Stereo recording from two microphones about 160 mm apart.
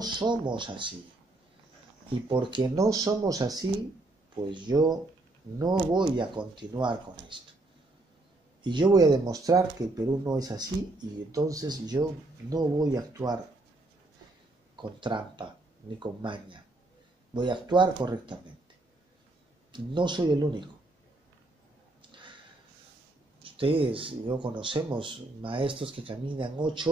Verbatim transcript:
somos así. Y porque no somos así, pues yo no voy a continuar con esto. Y yo voy a demostrar que el Perú no es así, y entonces yo no voy a actuar con trampa ni con maña. Voy a actuar correctamente. No soy el único. Ustedes y yo conocemos maestros que caminan ocho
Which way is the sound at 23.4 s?
35° right (ahead or behind).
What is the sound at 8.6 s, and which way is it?
Speech, 30° right (ahead or behind).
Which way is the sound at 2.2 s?
30° right (ahead or behind).